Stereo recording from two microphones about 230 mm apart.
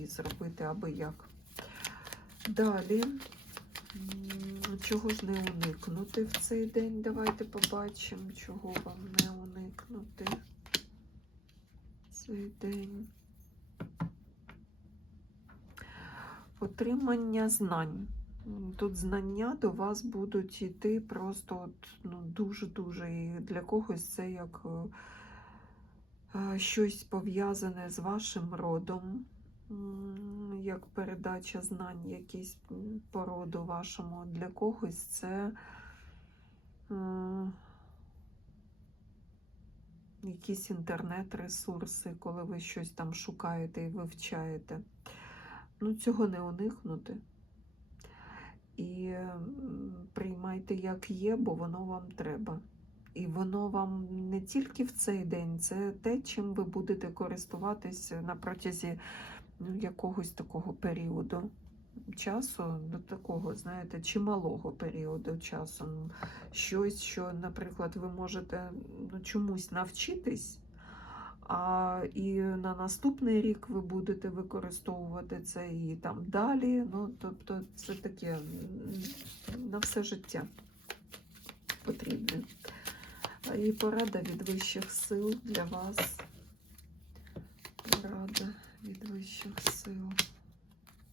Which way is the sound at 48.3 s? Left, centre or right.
Centre.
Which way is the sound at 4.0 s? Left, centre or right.
Centre.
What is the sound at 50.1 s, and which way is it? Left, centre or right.
A woman's voice, centre.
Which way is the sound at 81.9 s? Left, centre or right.
Centre.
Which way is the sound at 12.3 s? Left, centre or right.
Centre.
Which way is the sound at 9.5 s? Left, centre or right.
Centre.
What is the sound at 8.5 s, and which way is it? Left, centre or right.
Speech, right.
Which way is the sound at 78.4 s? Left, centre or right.
Centre.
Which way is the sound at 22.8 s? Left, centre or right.
Centre.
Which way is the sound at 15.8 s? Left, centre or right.
Centre.